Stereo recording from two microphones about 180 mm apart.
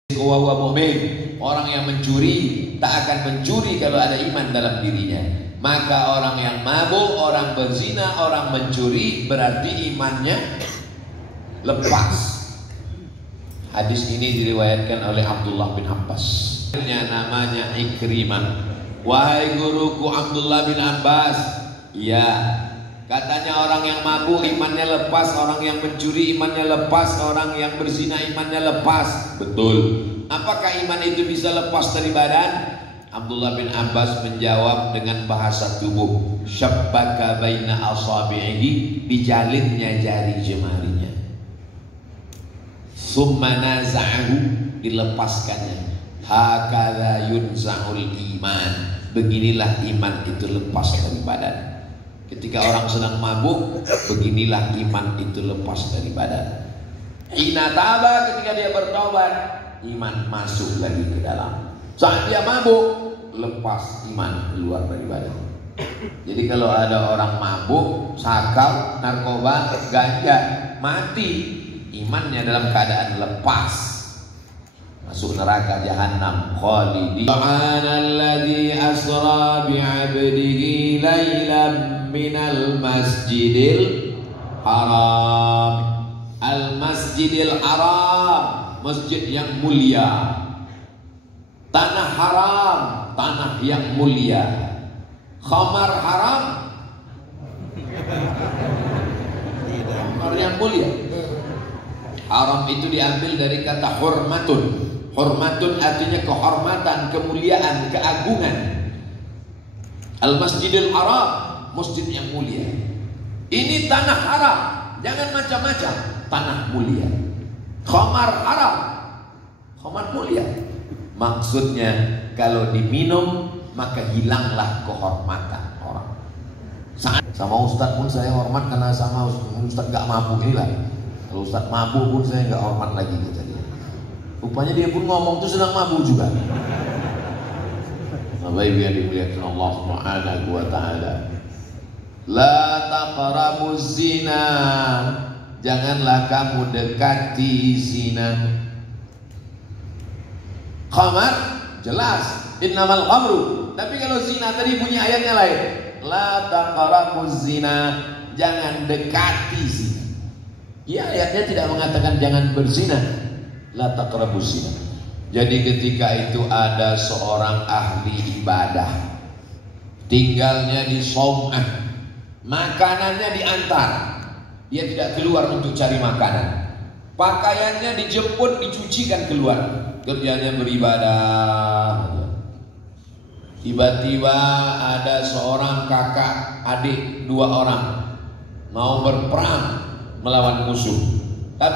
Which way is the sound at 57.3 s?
25° right (ahead or behind).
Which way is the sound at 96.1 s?
30° right (ahead or behind).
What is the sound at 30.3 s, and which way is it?
A man's voice, 35° right (ahead or behind).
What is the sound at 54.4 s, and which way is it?
A man's voice, 35° right (ahead or behind).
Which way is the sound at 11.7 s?
30° right (ahead or behind).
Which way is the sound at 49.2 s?
30° right (ahead or behind).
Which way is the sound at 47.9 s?
30° right (ahead or behind).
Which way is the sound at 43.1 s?
30° right (ahead or behind).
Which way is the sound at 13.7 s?
30° right (ahead or behind).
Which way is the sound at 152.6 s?
20° right (ahead or behind).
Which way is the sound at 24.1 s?
30° right (ahead or behind).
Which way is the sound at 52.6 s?
30° right (ahead or behind).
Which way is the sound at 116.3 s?
30° right (ahead or behind).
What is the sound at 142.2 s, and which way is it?
A man's voice, 20° right (ahead or behind).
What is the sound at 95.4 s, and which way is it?
A man's voice, 30° right (ahead or behind).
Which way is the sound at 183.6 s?
35° right (ahead or behind).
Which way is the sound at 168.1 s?
25° right (ahead or behind).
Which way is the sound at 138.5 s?
25° right (ahead or behind).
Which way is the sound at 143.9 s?
20° right (ahead or behind).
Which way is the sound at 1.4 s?
30° right (ahead or behind).